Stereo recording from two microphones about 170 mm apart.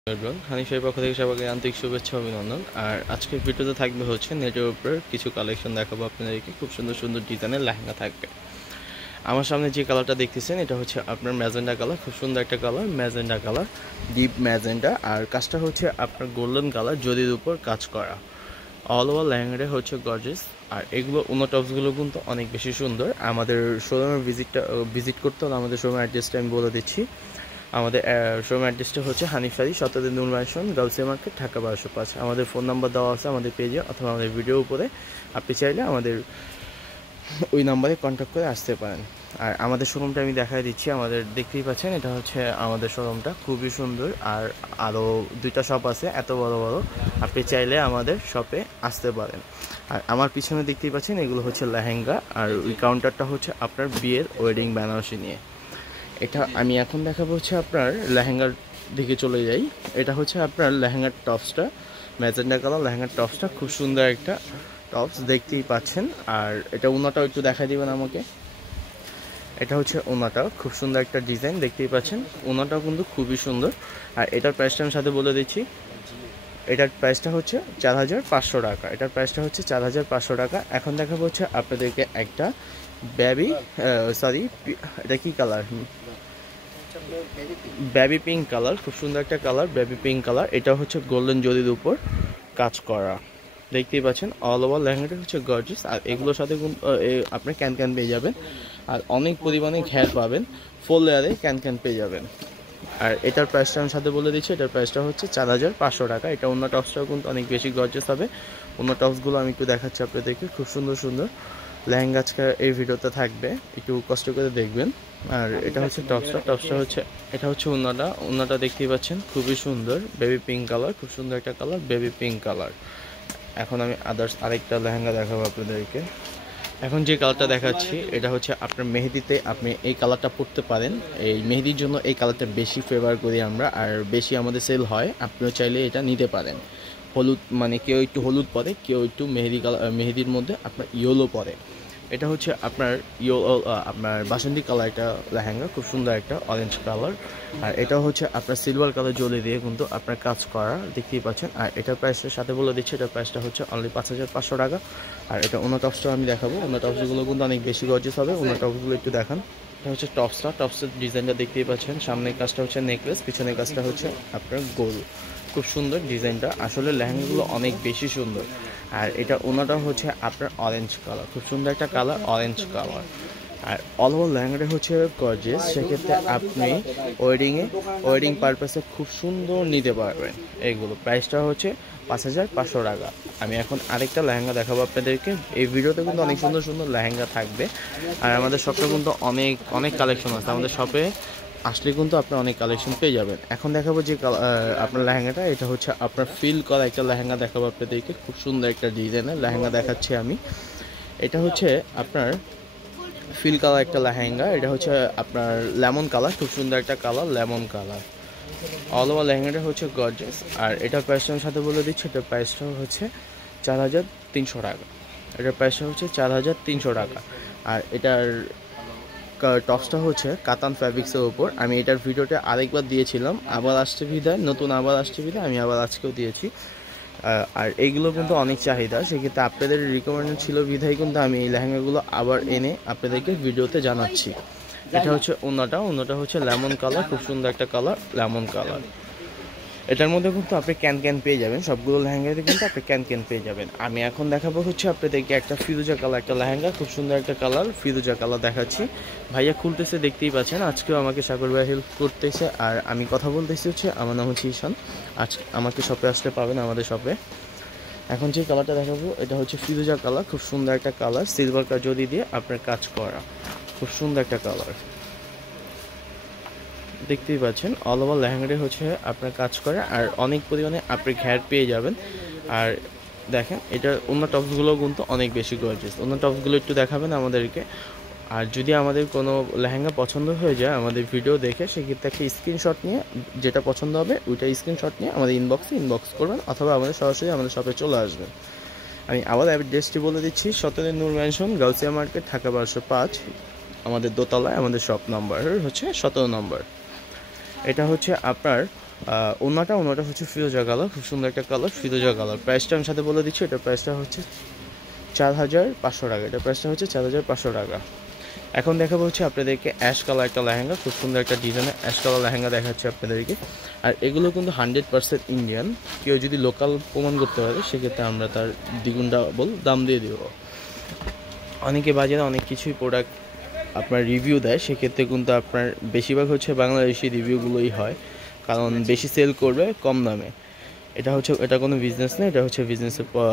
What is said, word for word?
হানি শাড়ির পক্ষ থেকে সবাইকে আন্তরিক শুভেচ্ছা অভিনন্দন। আর আজকের ভিডিওতে থাকবে হচ্ছে নেটের উপর কিছু কালেকশন দেখাবো আপনাদেরকে। খুব সুন্দর সুন্দর ডিজাইনের লেহেঙ্গা থাকবে। আমার সামনে যে কালারটা দেখতেছেন এটা হচ্ছে আপনার ম্যাজেন্ডা কালার, খুব সুন্দর একটা colour, magenta colour, deep magenta. আর কাজটা হচ্ছে আপনার গোল্ডেন কালার জরির উপর কাজ করা। অল ওভার লেহেঙ্গাটা হচ্ছে গর্জিয়াস। আর এগুলো অন্য টপসগুলো কিন্তু অনেক বেশি সুন্দর। আমাদের শোরুমের ভিজিটটা ভিজিট করতে হলে আমাদের শোরুমের অ্যাড্রেসটা আমি বলে দিচ্ছি। আমাদের শোরুম অ্যাড্রেসটা হচ্ছে হানিফ শাড়ি, সতেরো নূর ম্যানশন, গার্লসি মার্কেট, ঢাকা বারোশো পাঁচ। আমাদের ফোন নাম্বার দেওয়া আছে আমাদের পেজে অথবা আমাদের ভিডিওর উপরে। আপনি চাইলে আমাদের ওই নাম্বারে কন্ট্যাক্ট করে আসতে পারেন। আর আমাদের শোরুমটা আমি দেখাই দিচ্ছি। আমাদের দেখতেই পাচ্ছেন এটা হচ্ছে আমাদের শোরুমটা, খুবই সুন্দর। আর আরও দুইটা শপ আছে এত বড় বড়, আপনি চাইলে আমাদের শপে আসতে পারেন। আর আমার পিছনে দেখতেই পাচ্ছেন এগুলো হচ্ছে লেহেঙ্গা। আর ওই কাউন্টারটা হচ্ছে আপনার বিয়ের ওয়েডিং বেনারসি নিয়ে। এটা আমি এখন দেখাবো হচ্ছে আপনার লেহেঙ্গার দিকে চলে যাই। এটা হচ্ছে আপনার লেহেঙ্গার টপসটা, ম্যাজেন্ডা কালার লেহেঙ্গার টপসটা, খুব সুন্দর একটা টপস দেখতেই পাচ্ছেন। আর এটা ওনাটাও একটু দেখা দিবেন আমাকে। এটা হচ্ছে ওনাটা, খুব সুন্দর একটা ডিজাইন দেখতেই পাচ্ছেন। ওনাটাও কিন্তু খুবই সুন্দর। আর এটার প্রাইসটা আমি সাথে বলে দিচ্ছি। এটার প্রাইসটা হচ্ছে চার হাজার পাঁচশো টাকা। এটার প্রাইসটা হচ্ছে চার হাজার পাঁচশো টাকা। এখন দেখাবো হচ্ছে আপনাদেরকে একটা বেবি সরি এটা কি কালার, বেবি পিঙ্ক কালার, খুব সুন্দর একটা কালার, বেবি পিঙ্ক কালার। এটা হচ্ছে গোল্ডেন জরির উপর কাজ করা, দেখতেই পাচ্ছেন। অল ওভার লেহেঙ্গাটা হচ্ছে গর্জিয়াস। আর এগুলোর সাথে আপনি ক্যান ক্যান পেয়ে যাবেন। আর অনেক পরিমাণে ঘের পাবেন, ফুল লেয়ারে ক্যান ক্যান পেয়ে যাবেন। আর এটার প্রাইসটা আমি সাথে বলে দিচ্ছি। এটার প্রাইসটা হচ্ছে চার হাজার পাঁচশো টাকা। এটা অন্য টপসটাও কিন্তু অনেক বেশি গর্জিয়াস হবে। অন্য টপসগুলো আমি একটু দেখাচ্ছি আপনাদেরকে। খুব সুন্দর সুন্দর লেহেঙ্গা আজকে এই ভিডিওতে থাকবে, একটু কষ্ট করে দেখবেন। আর এটা হচ্ছে টপসটা, টপসটা হচ্ছে এটা হচ্ছে ওনাটা, ওনাটা দেখতেই পাচ্ছেন খুবই সুন্দর, বেবি পিঙ্ক কালার, খুব সুন্দর একটা কালার, বেবি পিঙ্ক কালার। এখন আমি আদার্স আরেকটা লেহেঙ্গা দেখাবো আপনাদেরকে। এখন যে কালারটা দেখাচ্ছি এটা হচ্ছে আপনার মেহেদিতে আপনি এই কালারটা পরতে পারেন। এই মেহেদির জন্য এই কালারটা বেশি ফেভার করি আমরা, আর বেশি আমাদের সেল হয়। আপনিও চাইলে এটা নিতে পারেন। হলুদ মানে কেউ একটু হলুদ পরে, কেউ একটু মেহেদি কালার, মেহেদির মধ্যে আপনার ইয়েলো পরে। এটা হচ্ছে আপনার ইয়েলো আপনার বাসন্তী কালার একটা লেহেঙ্গা, খুব সুন্দর একটা অরেঞ্জ কালার। আর এটা হচ্ছে আপনার সিলভার কালার জলে দিয়ে কিন্তু আপনার কাজ করা, দেখতেই পাচ্ছেন। আর এটার প্রাইসটার সাথে বলে দিচ্ছি, এটার প্রাইসটা হচ্ছে অনলি পাঁচ হাজার পাঁচশো টাকা। আর এটা অন্য টপসটাও আমি দেখাবো। অন্য টপসগুলো কিন্তু অনেক বেশি গর্জিয়াস হবে। অন্য টপসগুলো একটু দেখান। এটা হচ্ছে টপসটা, টপসের ডিজাইনটা দেখতেই পাচ্ছেন। সামনের কাজটা হচ্ছে নেকলেস, পিছনের কাজটা হচ্ছে আপনার গোল, খুব সুন্দর ডিজাইনটা। আসলে লেহেঙ্গাগুলো অনেক বেশি সুন্দর। আর এটা ওনাটা হচ্ছে আপনার অরেঞ্জ কালার, খুব সুন্দর একটা কালার, অরেঞ্জ কালার। আর অল ওভার লেহেঙ্গাটা হচ্ছে গর্জিয়াস, সেক্ষেত্রে আপনি ওয়েডিংয়ে ওয়েডিং পারপাসে খুব সুন্দর নিতে পারবেন। এইগুলো প্রাইসটা হচ্ছে পাঁচ হাজার পাঁচশো টাকা। আমি এখন আরেকটা লেহেঙ্গা দেখাবো আপনাদেরকে। এই ভিডিওতে কিন্তু অনেক সুন্দর সুন্দর লেহেঙ্গা থাকবে, আর আমাদের শপে কিন্তু অনেক অনেক কালেকশন আছে। আমাদের শপে আসলে কিন্তু আপনি অনেক কালেকশন পেয়ে যাবেন। এখন দেখাবো যে আপনার লেহেঙ্গাটা, এটা হচ্ছে আপনার ফিল করা একটা লেহেঙ্গা দেখাবো আপনাদেরকে। খুব সুন্দর একটা ডিজাইনের লেহেঙ্গা দেখাচ্ছি আমি। এটা হচ্ছে আপনার ফিল কালার একটা লেহেঙ্গা, এটা হচ্ছে আপনার লেমন কালার, খুব সুন্দর একটা colour lemon colour. All over লেহেঙ্গাটা হচ্ছে গর্জিয়াস, আর এটার প্রাইসটার সাথে বলে দিচ্ছি, এটার প্রাইসটা হচ্ছে চার হাজার তিনশো টাকা। এটার প্রাইসটা হচ্ছে চার হাজার তিনশো টাকা। আর এটার টপসটা হচ্ছে কাতান ফ্যাব্রিক্সের ওপর। আমি এটার ভিডিওটা আরেকবার দিয়েছিলাম, আবার আসছে বিধায় নতুন আবার আসছে বিধায় আমি আবার আজকেও দিয়েছি। আর এইগুলো কিন্তু অনেক চাহিদা, সেক্ষেত্রে আপনাদের রিকমেন্ডেড ছিল বিধায় কিন্তু আমি এই লেহেঙ্গাগুলো আবার এনে আপনাদেরকে ভিডিওতে জানাচ্ছি। এটা হচ্ছে ওড়নাটা, ওড়নাটা হচ্ছে লেমন কালার, খুব সুন্দর একটা কালার লেমন কালার। এটার মধ্যে কিন্তু আপনি ক্যান ক্যান পেয়ে যাবেন, সবগুলো লেহেঙ্গাতে কিন্তু আপনি ক্যান ক্যান পেয়ে যাবেন। আমি এখন দেখাবো হচ্ছে আপনাদেরকে একটা ফিরোজা কালার একটা লেহেঙ্গা, খুব সুন্দর একটা কালার ফিরোজা কালার দেখাচ্ছি। ভাইয়া খুলতেছে, দেখতেই পাচ্ছেন। আজকেও আমাকে সাগর ভাই হেল্প করতেছে, আর আমি কথা বলতেছি হচ্ছে আমার নাম হচ্ছে ঈশান। আজকে আমাকে শপে আসলে পাবেন আমাদের শপে। এখন যে কালারটা দেখাবো এটা হচ্ছে ফিরোজা কালার, খুব সুন্দর একটা কালার, সিলভার কাজরি দিয়ে আপনার কাজ করা, খুব সুন্দর একটা কালার দেখতেই পাচ্ছেন। অল ওভার লেহেঙ্গাটা হচ্ছে আপনার কাজ করে, আর অনেক পরিমাণে আপনি ঘ্যাট পেয়ে যাবেন। আর দেখেন এটার অন্য টপসগুলো কিন্তু অনেক বেশি গর্জিয়াস। অন্য টপসগুলো একটু দেখাবেন আমাদেরকে। আর যদি আমাদের কোনো লেহেঙ্গা পছন্দ হয়ে যায় আমাদের ভিডিও দেখে, সেক্ষেত্রে একটা স্ক্রিনশট নিয়ে যেটা পছন্দ হবে ওইটা স্ক্রিনশট নিয়ে আমাদের ইনবক্সে ইনবক্স করবেন, অথবা আমাদের সরাসরি আমাদের শপে চলে আসবেন। আমি আবার অ্যাড্রেসটি বলে দিচ্ছি, সতেরো নূর ম্যানশন, গাউসিয়া মার্কেট, ঢাকা বারোশো পাঁচ। আমাদের দোতলায় আমাদের শপ নাম্বার হচ্ছে সতেরো নম্বর। এটা হচ্ছে আপনার ওড়নাটা, ওড়নাটা হচ্ছে ফিরোজা কালার, খুব সুন্দর একটা কালার ফিরোজা কালার। প্রাইসটা আমি সাথে বলে দিচ্ছি, এটা প্রাইসটা হচ্ছে চার হাজার পাঁচশো টাকা। এটা প্রাইসটা হচ্ছে চার হাজার পাঁচশো টাকা। এখন দেখাবো হচ্ছে আপনাদেরকে অ্যাশ কালার একটা লেহেঙ্গা, খুব সুন্দর একটা ডিজাইনের অ্যাশ কালার লেহেঙ্গা দেখাচ্ছে আপনাদেরকে। আর এগুলো কিন্তু হান্ড্রেড পার্সেন্ট ইন্ডিয়ান। কেউ যদি লোকাল প্রমাণ করতে পারে সেক্ষেত্রে আমরা তার দ্বিগুণ ডাবল দাম দিয়ে দেব। অনেকে বাজারে অনেক কিছুই প্রোডাক্ট আপনার রিভিউ দেয়, সেক্ষেত্রে কিন্তু আপনার বেশিরভাগ হচ্ছে বাংলাদেশি রিভিউগুলোই হয়, কারণ বেশি সেল করবে কম দামে। এটা হচ্ছে এটা কোনো বিজনেস না, এটা হচ্ছে বিজনেসের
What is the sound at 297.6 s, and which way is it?
Speech, 10° left (ahead or behind).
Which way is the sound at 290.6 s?
Centre (ahead or behind).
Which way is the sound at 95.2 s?
5° left (ahead or behind).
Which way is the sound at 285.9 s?
20° left (ahead or behind).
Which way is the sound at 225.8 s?
10° left (ahead or behind).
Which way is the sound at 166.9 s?
10° left (ahead or behind).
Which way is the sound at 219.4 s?
20° left (ahead or behind).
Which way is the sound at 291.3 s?
10° left (ahead or behind).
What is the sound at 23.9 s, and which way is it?
Speech, 20° left (ahead or behind).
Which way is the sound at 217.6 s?
20° left (ahead or behind).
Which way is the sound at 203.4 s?
20° left (ahead or behind).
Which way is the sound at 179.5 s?
30° left (ahead or behind).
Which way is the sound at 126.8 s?
5° left (ahead or behind).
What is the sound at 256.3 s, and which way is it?
Speech, 5° right (ahead or behind).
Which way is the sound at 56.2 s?
25° left (ahead or behind).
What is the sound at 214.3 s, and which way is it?
Speech, 5° left (ahead or behind).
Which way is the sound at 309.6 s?
10° left (ahead or behind).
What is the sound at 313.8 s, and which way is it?
Speech, 30° left (ahead or behind).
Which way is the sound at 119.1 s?
5° left (ahead or behind).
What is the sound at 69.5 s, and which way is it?
Speech, 15° left (ahead or behind).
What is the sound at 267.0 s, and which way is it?
Speech, 10° left (ahead or behind).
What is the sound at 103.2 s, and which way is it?
Speech, 15° left (ahead or behind).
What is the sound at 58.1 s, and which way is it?
Speech, 25° left (ahead or behind).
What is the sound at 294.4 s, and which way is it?
Speech, 10° left (ahead or behind).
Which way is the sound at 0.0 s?
5° left (ahead or behind).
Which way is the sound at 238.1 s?
10° left (ahead or behind).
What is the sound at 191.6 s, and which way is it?
Speech, 25° left (ahead or behind).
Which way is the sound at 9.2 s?
5° left (ahead or behind).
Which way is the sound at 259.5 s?
20° left (ahead or behind).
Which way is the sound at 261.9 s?
10° left (ahead or behind).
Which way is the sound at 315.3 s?
15° left (ahead or behind).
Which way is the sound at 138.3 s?
25° left (ahead or behind).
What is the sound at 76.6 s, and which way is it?
Speech, 15° left (ahead or behind).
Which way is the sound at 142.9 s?
5° left (ahead or behind).